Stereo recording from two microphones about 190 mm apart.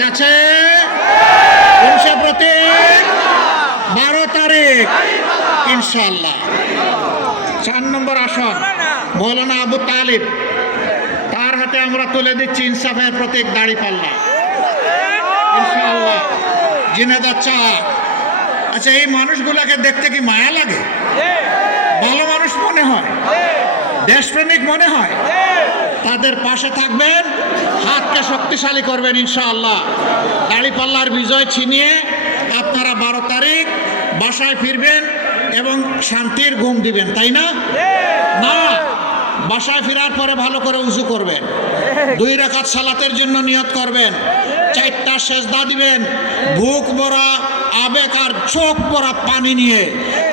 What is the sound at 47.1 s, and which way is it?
A man's voice, 40° left (ahead or behind).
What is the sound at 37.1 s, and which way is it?
A man's voice, 40° left (ahead or behind).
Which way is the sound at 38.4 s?
35° left (ahead or behind).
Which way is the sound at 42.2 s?
35° left (ahead or behind).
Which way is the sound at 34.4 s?
45° left (ahead or behind).